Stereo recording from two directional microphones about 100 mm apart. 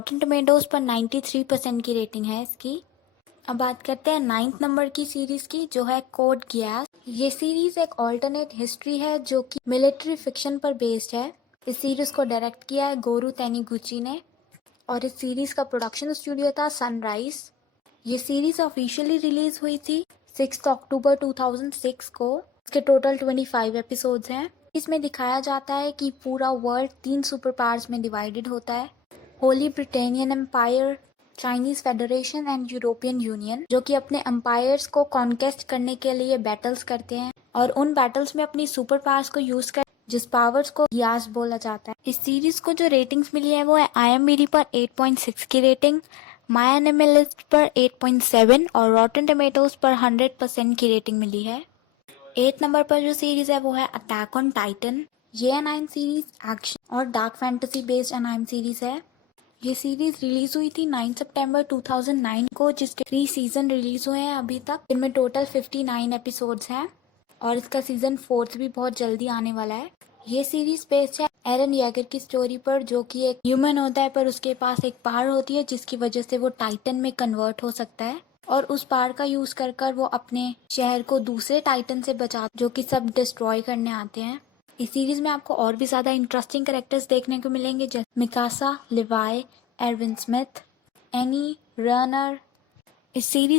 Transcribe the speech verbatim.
रॉटन tomatoes पर तिरानवे percent की रेटिंग है इसकी। अब बात करते हैं नाइन्थ नंबर की सीरीज़ की, जो है कोड गियास। ये सीरीज़ एक ऑल्टरनेट हिस्ट्री है जो कि मिलिट्री फिक्शन पर बेस्ड है। इस सीरीज़ को डायरेक्ट किया है गोरू तैनिगुची ने और इस सीरीज़ का प्रोडक्शन स्टूडियो था सनराइज। ये सीरीज़ ऑफिशियली रिलीज़ हुई थी सिक्स्थ अक्टूबर टू थाउजेंड सिक्स को। इसके टोटल पच्चीस एपिसोड्स हैं। इसमें दिखाया जाता है कि पूरा वर्ल्ड तीन सुपर पावर्स में डिवाइडेड होता है, Holi ब्रिटेनियन empire, Chinese federation and European union, जो कि अपने एम्पायर्स को कॉन्केस्ट करने के लिए बैटल्स करते हैं और उन बैटल्स में अपनी सुपर पावर्स को यूज़ कर जिस पावर्स को गियास बोला जाता है। इस सीरीज़ को जो रेटिंग्स मिली है वो है आई एम डी बी पर एट पॉइंट सिक्स की रेटिंग, माई एनिमलिस्ट पर एट पॉइंट सेवन और रॉटन टोमेटोज़ पर हंड्रेड परसेंट की रेटिंग मिली है। एट नंबर पर जो सीरीज़ है वो है अटैक ऑन टाइटन। ये एनाइम सीरीज़ एक्शन और dark fantasy based anime series है। ये सीरीज़ रिलीज़ हुई थी नाइन सितंबर टू थाउजेंड नाइन को, जिसके थ्री सीज़न रिलीज़ हुए हैं अभी तक। इनमें टोटल उनसठ एपिसोड्स हैं और इसका सीज़न फोर्थ भी बहुत जल्दी आने वाला है। ये सीरीज़ बेस्ड है एरन येगर की स्टोरी पर, जो कि एक ह्यूमन होता है पर उसके पास एक पावर होती है जिसकी वजह से वो टाइटन में कन्वर्ट हो सकता है और उस पावर का यूज़ कर कर वो अपने शहर को दूसरे टाइटन से बचा जो कि सब डिस्ट्रॉय करने आते हैं। इस सीरीज़ में आपको और भी ज़्यादा इंटरेस्टिंग कैरेक्टर्स देखने को मिलेंगे, जैसे Mikasa, Levi, Irwin Smith, any, runner. इस सीरीज़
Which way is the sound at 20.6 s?
30° left (ahead or behind).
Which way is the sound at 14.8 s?
40° left (ahead or behind).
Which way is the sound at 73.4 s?
75° left (ahead or behind).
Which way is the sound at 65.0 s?
50° left (ahead or behind).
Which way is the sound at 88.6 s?
60° left (ahead or behind).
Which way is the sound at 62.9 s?
90° left.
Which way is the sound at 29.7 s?
30° left (ahead or behind).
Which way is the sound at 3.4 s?
65° left (ahead or behind).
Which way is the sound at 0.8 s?
90° left.